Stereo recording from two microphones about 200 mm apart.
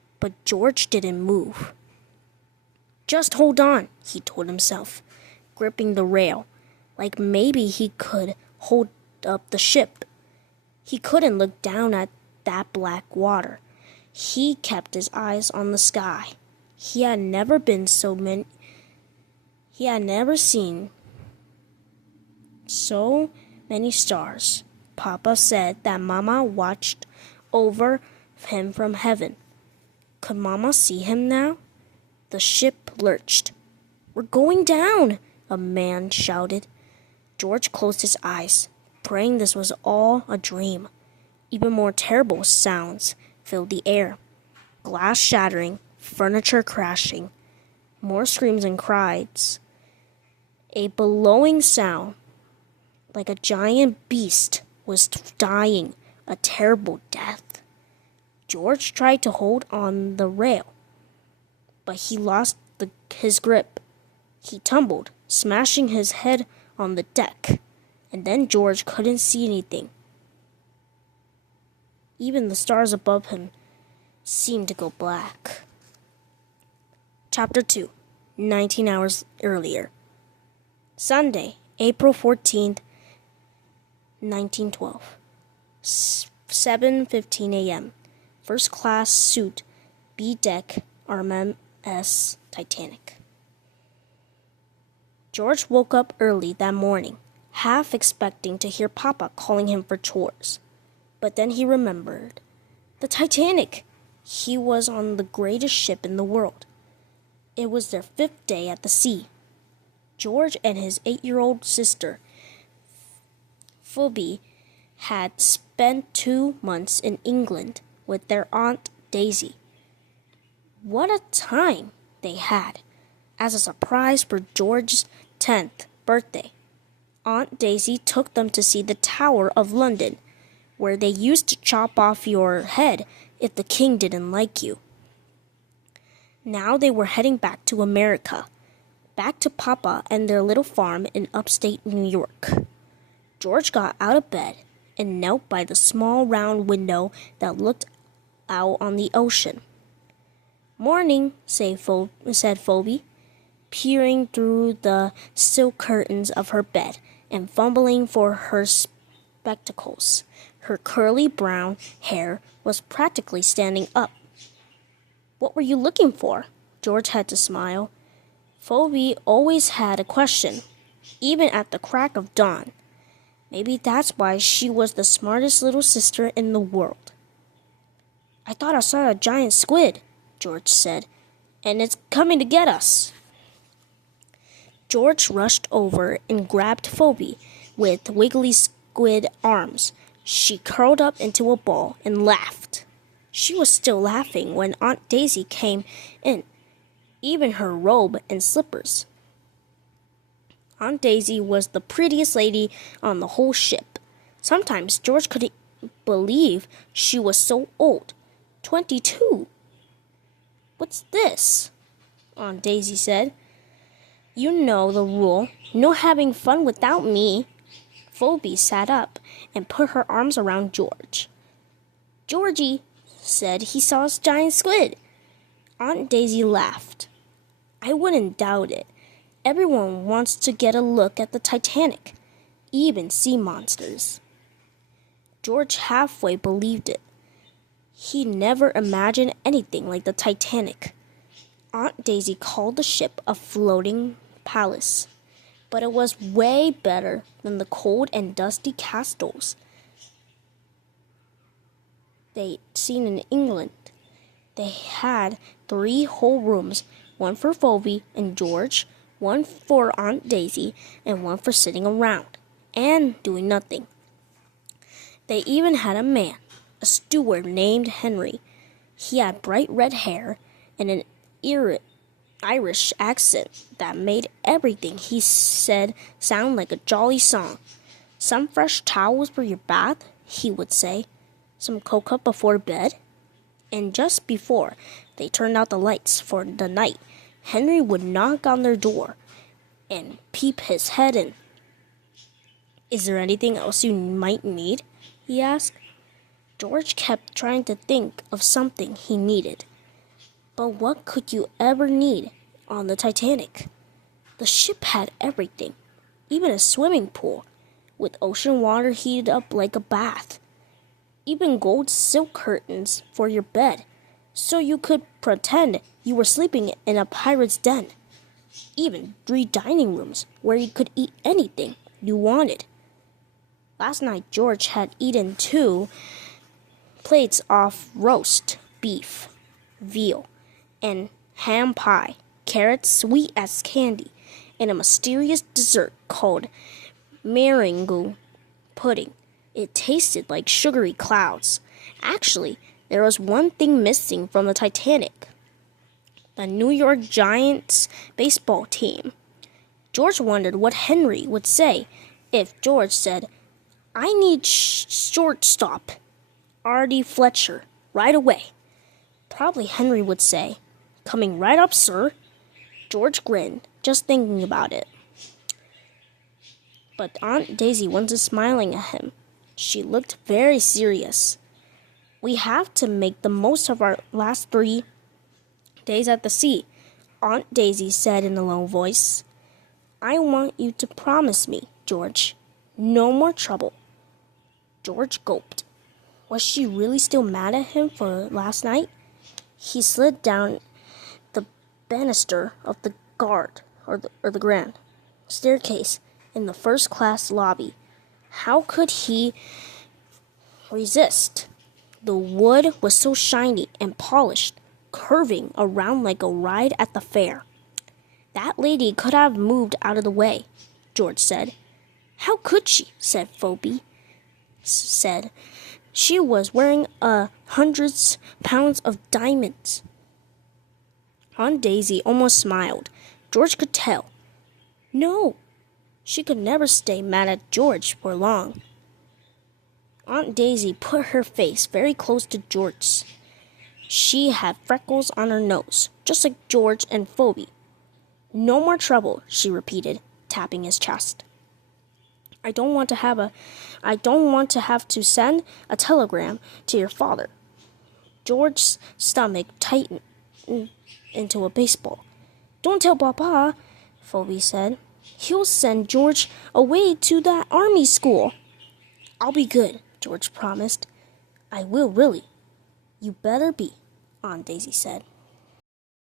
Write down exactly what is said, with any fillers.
but George didn't move. "Just hold on," he told himself, gripping the rail, like maybe he could hold up the ship. He couldn't look down at that black water. He kept his eyes on the sky. He had never been so many he had never seen so many stars. Papa said that Mama watched over him from heaven. Could Mama see him now? The ship lurched. "We're going down!" a man shouted. George closed his eyes, praying this was all a dream. Even more terrible sounds filled the air. Glass shattering, furniture crashing, more screams and cries. A bellowing sound, like a giant beast was dying a terrible death. George tried to hold on the rail, but he lost the, his grip. He tumbled, smashing his head on the deck, and then George couldn't see anything. Even the stars above him seemed to go black. Chapter two, nineteen hours earlier. Sunday, April fourteenth, nineteen twelve. seven fifteen a.m. First class suite, B-deck, R M S Titanic. George woke up early that morning, half expecting to hear Papa calling him for chores. But then he remembered. The Titanic! He was on the greatest ship in the world. It was their fifth day at the sea. George and his eight-year-old sister, Phoebe, had spent two months in England with their Aunt Daisy. What a time they had! As a surprise for George's tenth birthday, Aunt Daisy took them to see the Tower of London, where they used to chop off your head if the king didn't like you. Now they were heading back to America, back to Papa and their little farm in upstate New York. George got out of bed and knelt by the small round window that looked out on the ocean. "Morning," said Phoebe, peering through the silk curtains of her bed and fumbling for her spectacles. Her curly brown hair was practically standing up. "What were you looking for?" George had to smile. Phoebe always had a question, even at the crack of dawn. Maybe that's why she was the smartest little sister in the world. "I thought I saw a giant squid," George said, "and it's coming to get us." George rushed over and grabbed Phoebe with wiggly squid arms. She curled up into a ball and laughed. She was still laughing when Aunt Daisy came in, even her robe and slippers. Aunt Daisy was the prettiest lady on the whole ship. Sometimes George couldn't believe she was so old. Twenty-two. "What's this?" Aunt Daisy said. "You know the rule. No having fun without me." Phoebe sat up and put her arms around George. "Georgie said he saw a giant squid." Aunt Daisy laughed. "I wouldn't doubt it. Everyone wants to get a look at the Titanic, even sea monsters." George halfway believed it. He never imagined anything like the Titanic. Aunt Daisy called the ship a floating palace, but it was way better than the cold and dusty castles they'd seen in England. They had three whole rooms, one for Phoebe and George, one for Aunt Daisy, and one for sitting around and doing nothing. They even had a man, a steward named Henry. He had bright red hair and an Irish accent that made everything he said sound like a jolly song. "Some fresh towels for your bath," he would say. "Some cocoa before bed." And just before they turned out the lights for the night, Henry would knock on their door and peep his head in. "Is there anything else you might need?" he asked. George kept trying to think of something he needed. But what could you ever need on the Titanic? The ship had everything, even a swimming pool, with ocean water heated up like a bath. Even gold silk curtains for your bed, so you could pretend you were sleeping in a pirate's den. Even three dining rooms where you could eat anything you wanted. Last night George had eaten two plates of roast beef, veal, and ham pie, carrots sweet as candy, and a mysterious dessert called meringue pudding. It tasted like sugary clouds. Actually, there was one thing missing from the Titanic: the New York Giants baseball team. George wondered what Henry would say if George said, "I need sh- shortstop, Artie Fletcher, right away." Probably Henry would say, "Coming right up, sir." George grinned, just thinking about it. But Aunt Daisy wasn't smiling at him. She looked very serious. "We have to make the most of our last three days at the sea," Aunt Daisy said in a low voice. "I want you to promise me, George, no more trouble." George gulped. Was she really still mad at him for last night? He slid down the banister of the guard or the, or the grand staircase in the first-class lobby. How could he resist? The wood was so shiny and polished, curving around like a ride at the fair. "That lady could have moved out of the way," George said. "How could she?" said Phoebe. Said she was wearing a hundreds pounds of diamonds. Aunt Daisy almost smiled. George could tell. No, she could never stay mad at George for long. Aunt Daisy put her face very close to George's. She had freckles on her nose, just like George and Phoebe. "No more trouble," she repeated, tapping his chest. I don't want to have a I don't want to have to send a telegram to your father." George's stomach tightened into a baseball. "Don't tell Papa," Phoebe said. "He'll send George away to that army school." "I'll be good," George promised. "I will, really." "You better be," Aunt Daisy said.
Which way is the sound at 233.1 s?
55° right (ahead or behind).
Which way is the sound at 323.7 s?
60° right (ahead or behind).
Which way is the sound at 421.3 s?
60° right (ahead or behind).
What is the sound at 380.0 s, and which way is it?
A woman's voice, 55° right (ahead or behind).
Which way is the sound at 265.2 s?
55° right (ahead or behind).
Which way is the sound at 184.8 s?
55° right (ahead or behind).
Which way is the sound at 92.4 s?
60° right (ahead or behind).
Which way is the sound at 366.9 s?
60° right (ahead or behind).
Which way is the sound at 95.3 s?
60° right (ahead or behind).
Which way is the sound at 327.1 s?
55° right (ahead or behind).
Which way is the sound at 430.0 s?
55° right (ahead or behind).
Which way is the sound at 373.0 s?
55° right (ahead or behind).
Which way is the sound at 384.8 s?
55° right (ahead or behind).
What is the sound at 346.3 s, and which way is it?
A woman's voice, 55° right (ahead or behind).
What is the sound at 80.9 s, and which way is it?
A woman's voice, 55° right (ahead or behind).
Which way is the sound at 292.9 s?
60° right (ahead or behind).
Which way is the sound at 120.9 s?
55° right (ahead or behind).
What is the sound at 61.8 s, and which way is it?
Speech, 60° right (ahead or behind).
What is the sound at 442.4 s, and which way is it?
A woman's voice, 55° right (ahead or behind).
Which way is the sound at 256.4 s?
60° right (ahead or behind).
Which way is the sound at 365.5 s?
60° right (ahead or behind).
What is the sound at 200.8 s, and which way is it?
A woman's voice, 55° right (ahead or behind).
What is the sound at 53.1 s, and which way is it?
Speech, 60° right (ahead or behind).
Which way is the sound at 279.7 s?
60° right (ahead or behind).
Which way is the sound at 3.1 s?
60° right (ahead or behind).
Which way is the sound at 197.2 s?
55° right (ahead or behind).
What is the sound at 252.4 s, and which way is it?
A woman's voice, 60° right (ahead or behind).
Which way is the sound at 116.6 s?
55° right (ahead or behind).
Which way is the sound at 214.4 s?
55° right (ahead or behind).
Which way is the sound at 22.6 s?
60° right (ahead or behind).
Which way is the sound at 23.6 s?
55° right (ahead or behind).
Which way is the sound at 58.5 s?
60° right (ahead or behind).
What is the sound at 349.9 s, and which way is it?
Speech, 60° right (ahead or behind).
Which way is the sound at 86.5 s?
60° right (ahead or behind).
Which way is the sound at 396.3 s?
60° right (ahead or behind).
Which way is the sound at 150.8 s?
55° right (ahead or behind).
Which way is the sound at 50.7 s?
60° right (ahead or behind).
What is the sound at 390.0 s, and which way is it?
A woman's voice, 60° right (ahead or behind).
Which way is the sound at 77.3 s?
55° right (ahead or behind).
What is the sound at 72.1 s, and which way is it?
A woman's voice, 60° right (ahead or behind).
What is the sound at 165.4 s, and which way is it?
A woman's voice, 60° right (ahead or behind).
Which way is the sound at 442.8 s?
60° right (ahead or behind).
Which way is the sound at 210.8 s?
55° right (ahead or behind).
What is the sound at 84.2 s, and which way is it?
A woman's voice, 60° right (ahead or behind).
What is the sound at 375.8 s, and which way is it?
A woman's voice, 60° right (ahead or behind).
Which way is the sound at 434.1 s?
60° right (ahead or behind).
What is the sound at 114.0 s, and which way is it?
A woman's voice, 55° right (ahead or behind).